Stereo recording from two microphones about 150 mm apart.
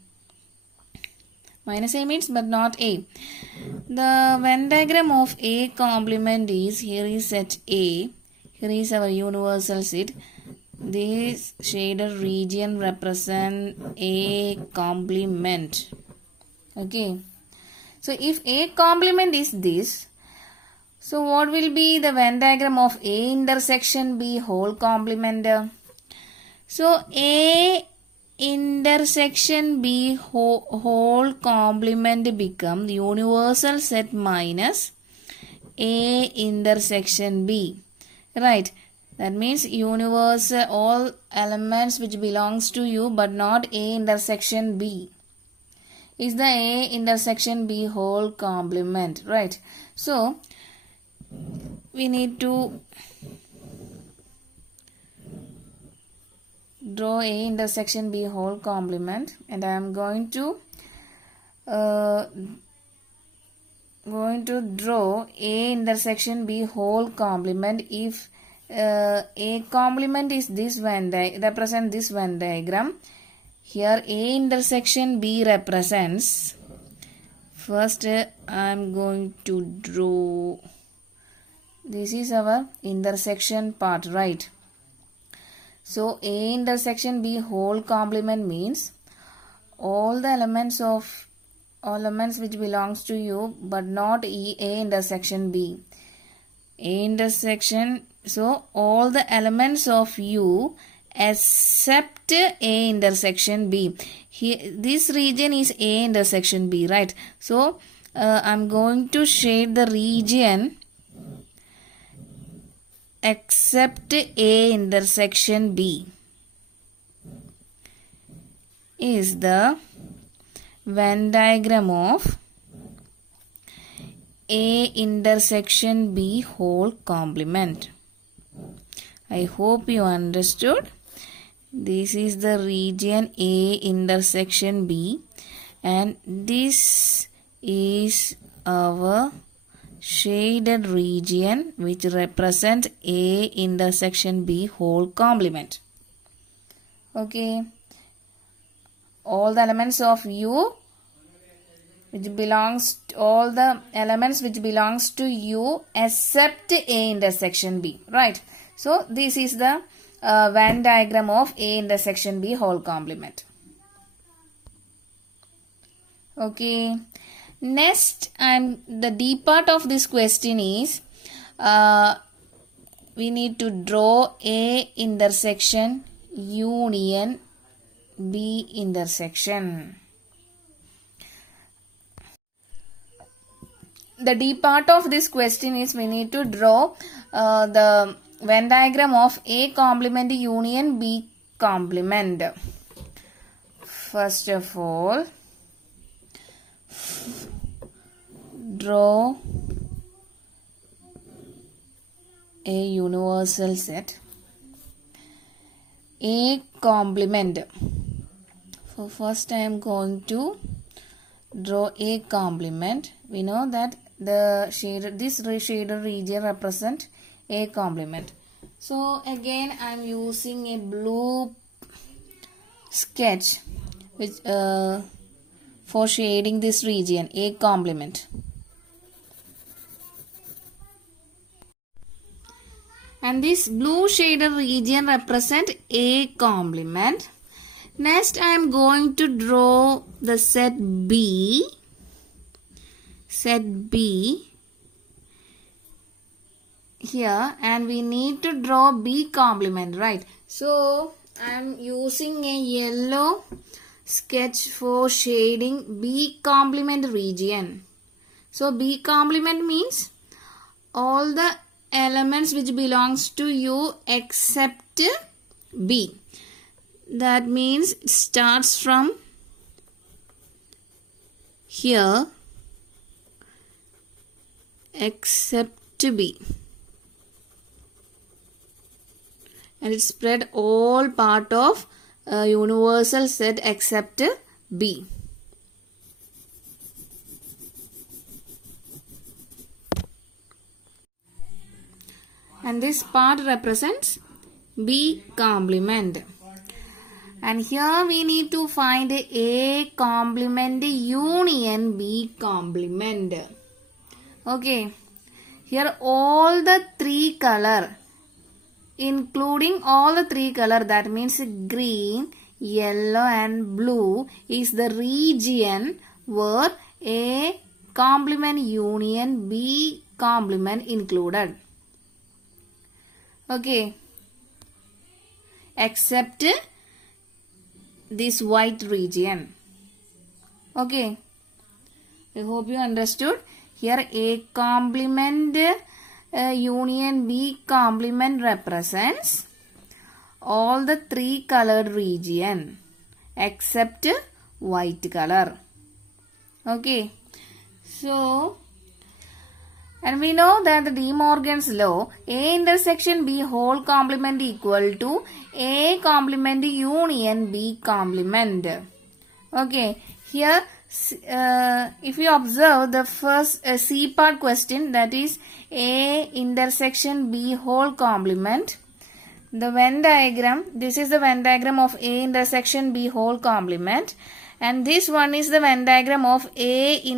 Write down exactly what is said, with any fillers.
Minus A means but not A. The Venn diagram of A complement is, here is set A, here is our universal set. This shaded region represents A complement. Okay. So if A complement is this, so what will be the Venn diagram of A intersection be? Whole complement. So A intersection B whole, whole complement become universal set minus A intersection B. Right. That means universal all elements which belongs to U but not A intersection B is the A intersection B whole complement. Right. So we need to draw A intersection B whole complement, and I am going to uh, going to draw A intersection B whole complement. If uh, A complement is this Venn diagram, represent this Venn diagram, here A intersection B represents, first uh, I am going to draw, this is our intersection part, right? So A intersection B whole complement means all the elements of all elements which belongs to U but not E A intersection B. A intersection, so all the elements of U except A intersection B. Here this region is A intersection B, right? So uh, I'm going to shade the region except A intersection B is the Venn diagram of A intersection B whole complement. I hope you understood. This is the region A intersection B, and this is our shaded region which represents A intersection B whole complement. Okay. All the elements of U which belongs to, all the elements which belongs to U except A intersection B. Right. So this is the uh, Venn diagram of A intersection B whole complement. Okay. Next, I'm the D part of this question is uh, we need to draw A intersection union B intersection. The D part of this question is we need to draw uh, the Venn diagram of A complement union B complement. First of all, draw a universal set. A complement. So first I am going to draw a complement. We know that the shaded, this shaded region represent a complement. So again I am using a blue sketch which uh, for shading this region, a complement. And this blue shaded region represent a complement. Next I am going to draw the set B. Set B here, and we need to draw B complement, right? So I am using a yellow sketch for shading B complement region. So B complement means all the elements which belongs to U except B. That means it starts from here except B, and it spread all part of a universal set except B. And this part represents B complement. And here we need to find A complement union B complement. Okay. Here all the three color, including all the three color, that means green, yellow and blue, is the region where A complement union B complement included. Okay. Except this white region. Okay. I hope you understood. Here A complement uh, union B complement represents all the three colored region except white color. Okay. So, and we know that the De Morgan's law, A intersection B whole complement equal to A complement union B complement. Okay. Here Uh, if you observe the first uh, C part question, that is A intersection B whole complement, the Venn diagram, this is the Venn diagram of A intersection B whole complement, and this one is the Venn diagram of A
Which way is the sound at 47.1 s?
20° right (ahead or behind).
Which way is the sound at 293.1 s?
40° right (ahead or behind).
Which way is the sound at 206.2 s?
30° right (ahead or behind).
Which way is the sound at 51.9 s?
50° right (ahead or behind).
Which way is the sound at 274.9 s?
45° right (ahead or behind).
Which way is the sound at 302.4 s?
40° right (ahead or behind).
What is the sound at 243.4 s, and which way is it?
A woman's voice, 65° right (ahead or behind).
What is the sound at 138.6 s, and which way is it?
Speech, 75° right (ahead or behind).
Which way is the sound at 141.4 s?
65° right (ahead or behind).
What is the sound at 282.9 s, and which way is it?
Speech, 25° right (ahead or behind).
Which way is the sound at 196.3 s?
35° right (ahead or behind).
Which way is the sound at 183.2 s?
25° right (ahead or behind).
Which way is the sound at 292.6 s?
20° right (ahead or behind).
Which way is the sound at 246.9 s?
25° right (ahead or behind).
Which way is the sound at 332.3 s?
45° right (ahead or behind).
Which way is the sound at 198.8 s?
35° right (ahead or behind).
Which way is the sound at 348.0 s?
50° right (ahead or behind).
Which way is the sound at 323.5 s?
20° right (ahead or behind).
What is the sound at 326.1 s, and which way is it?
Speech, 35° right (ahead or behind).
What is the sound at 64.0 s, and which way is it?
Speech, 20° right (ahead or behind).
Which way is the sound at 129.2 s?
65° right (ahead or behind).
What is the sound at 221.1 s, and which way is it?
Speech, 35° right (ahead or behind).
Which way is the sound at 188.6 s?
20° right (ahead or behind).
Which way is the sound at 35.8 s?
50° right (ahead or behind).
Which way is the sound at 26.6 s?
50° right (ahead or behind).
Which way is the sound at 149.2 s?
25° right (ahead or behind).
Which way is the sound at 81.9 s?
20° right (ahead or behind).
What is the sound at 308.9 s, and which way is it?
Speech, 15° right (ahead or behind).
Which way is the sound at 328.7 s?
25° right (ahead or behind).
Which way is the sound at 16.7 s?
25° right (ahead or behind).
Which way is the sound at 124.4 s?
60° right (ahead or behind).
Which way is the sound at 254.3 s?
20° right (ahead or behind).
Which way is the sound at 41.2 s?
30° right (ahead or behind).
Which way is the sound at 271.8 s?
45° right (ahead or behind).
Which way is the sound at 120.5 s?
60° right (ahead or behind).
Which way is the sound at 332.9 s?
25° right (ahead or behind).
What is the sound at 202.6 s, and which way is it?
A woman's voice, 30° right (ahead or behind).